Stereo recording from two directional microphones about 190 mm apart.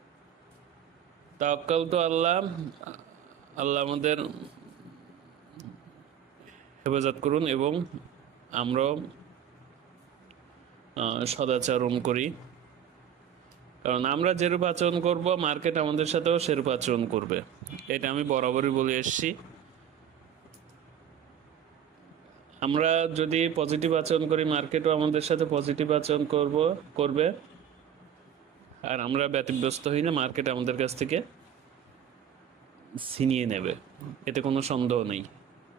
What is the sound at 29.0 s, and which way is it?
A man's voice, 35° right (ahead or behind).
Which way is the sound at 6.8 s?
35° right (ahead or behind).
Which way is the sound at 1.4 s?
40° right (ahead or behind).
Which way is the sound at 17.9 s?
45° right (ahead or behind).